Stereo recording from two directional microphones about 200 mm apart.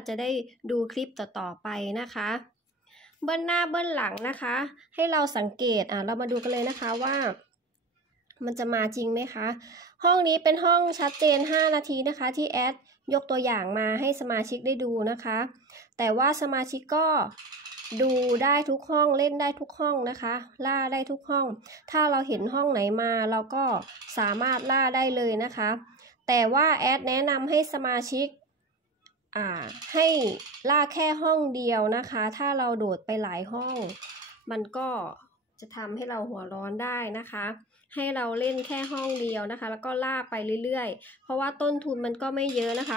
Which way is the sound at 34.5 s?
5° left (ahead or behind).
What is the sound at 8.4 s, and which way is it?
A woman's voice, 15° right (ahead or behind).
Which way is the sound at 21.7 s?
15° right (ahead or behind).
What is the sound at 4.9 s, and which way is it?
Speech, 15° right (ahead or behind).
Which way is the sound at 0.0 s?
Centre (ahead or behind).